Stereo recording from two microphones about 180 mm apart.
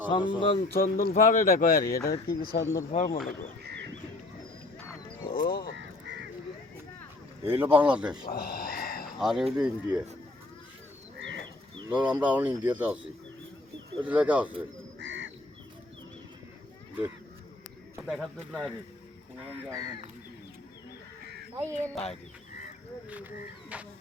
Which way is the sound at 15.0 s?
80° right.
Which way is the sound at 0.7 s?
55° left (ahead or behind).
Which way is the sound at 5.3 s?
60° left (ahead or behind).